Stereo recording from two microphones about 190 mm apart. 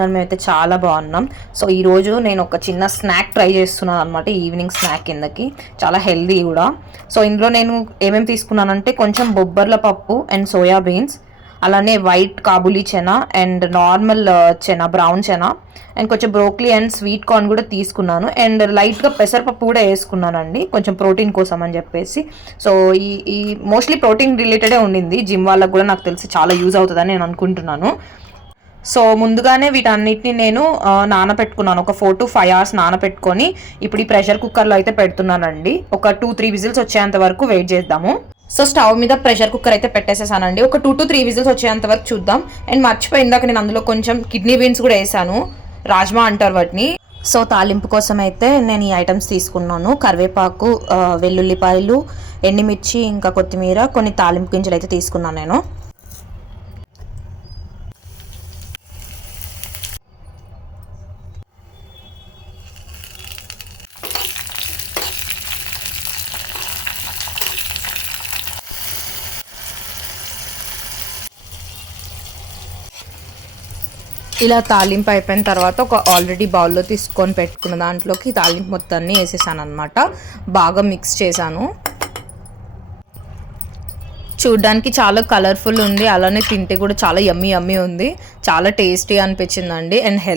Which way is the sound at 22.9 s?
15° right (ahead or behind).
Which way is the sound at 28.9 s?
15° right (ahead or behind).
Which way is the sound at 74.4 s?
20° right (ahead or behind).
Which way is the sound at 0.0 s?
15° right (ahead or behind).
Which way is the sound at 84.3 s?
10° right (ahead or behind).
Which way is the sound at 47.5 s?
20° right (ahead or behind).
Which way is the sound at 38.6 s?
10° left (ahead or behind).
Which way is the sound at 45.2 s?
10° left (ahead or behind).